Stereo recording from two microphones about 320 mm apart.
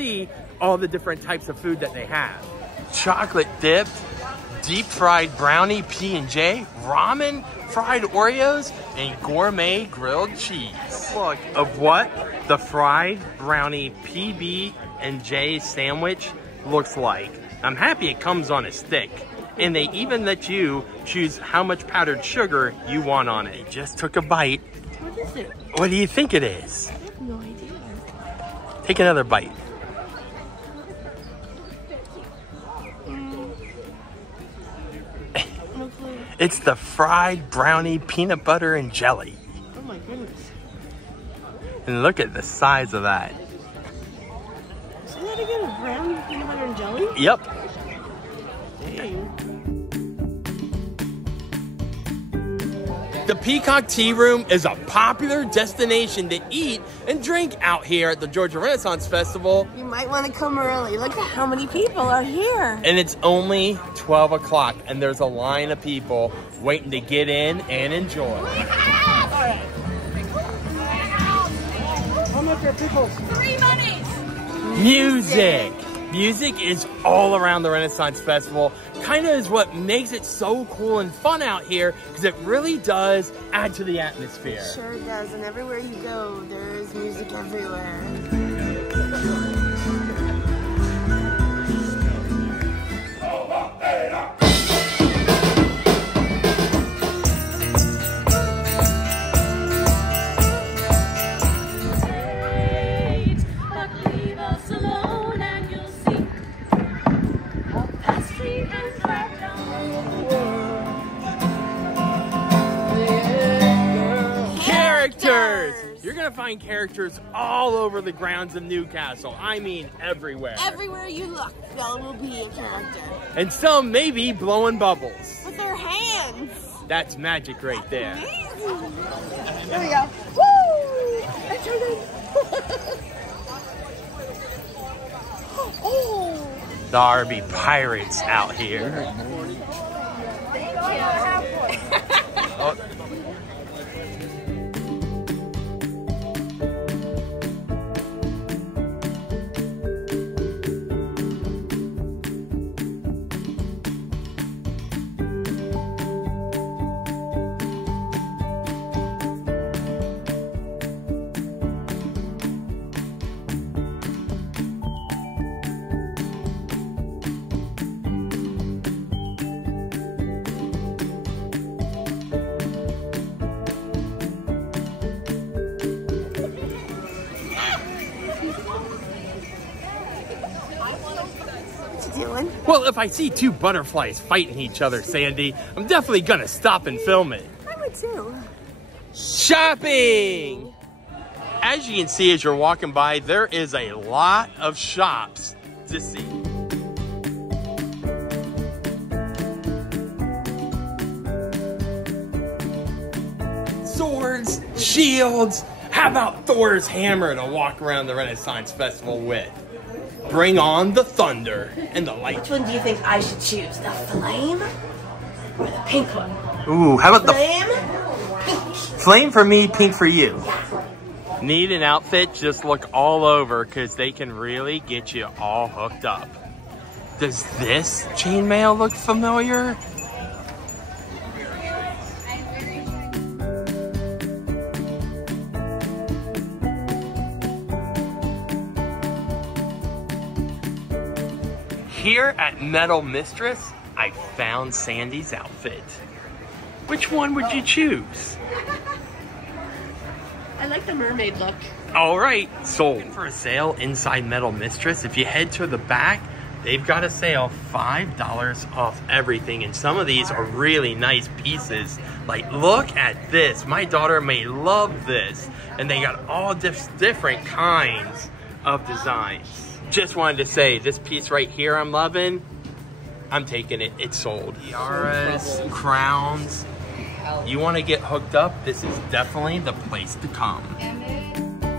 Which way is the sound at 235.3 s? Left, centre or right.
Centre.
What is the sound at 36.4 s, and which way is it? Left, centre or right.
Speech, centre.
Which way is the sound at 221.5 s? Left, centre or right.
Centre.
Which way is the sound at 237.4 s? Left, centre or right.
Centre.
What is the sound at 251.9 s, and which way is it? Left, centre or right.
Speech, centre.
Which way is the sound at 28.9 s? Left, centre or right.
Centre.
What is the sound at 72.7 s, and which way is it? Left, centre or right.
Speech, left.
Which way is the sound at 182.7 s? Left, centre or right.
Centre.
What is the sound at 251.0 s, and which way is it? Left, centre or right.
Speech, left.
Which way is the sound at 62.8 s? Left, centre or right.
Centre.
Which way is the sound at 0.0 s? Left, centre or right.
Centre.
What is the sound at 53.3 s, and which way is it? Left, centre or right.
Speech, centre.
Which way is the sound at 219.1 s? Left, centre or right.
Centre.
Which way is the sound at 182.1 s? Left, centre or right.
Centre.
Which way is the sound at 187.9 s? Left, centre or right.
Centre.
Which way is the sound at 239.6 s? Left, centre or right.
Centre.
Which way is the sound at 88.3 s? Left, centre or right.
Centre.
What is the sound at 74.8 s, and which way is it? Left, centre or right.
Speech, centre.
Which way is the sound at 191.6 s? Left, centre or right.
Centre.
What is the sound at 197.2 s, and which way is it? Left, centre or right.
Music, centre.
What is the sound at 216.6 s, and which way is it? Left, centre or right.
Speech, centre.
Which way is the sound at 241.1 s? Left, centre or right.
Centre.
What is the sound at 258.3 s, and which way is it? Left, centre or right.
Speech, centre.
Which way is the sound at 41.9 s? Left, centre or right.
Centre.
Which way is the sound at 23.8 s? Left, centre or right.
Centre.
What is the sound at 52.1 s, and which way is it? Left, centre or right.
Music, centre.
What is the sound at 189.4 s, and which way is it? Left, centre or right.
Speech, centre.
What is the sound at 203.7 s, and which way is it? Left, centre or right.
Speech, centre.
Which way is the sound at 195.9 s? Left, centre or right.
Centre.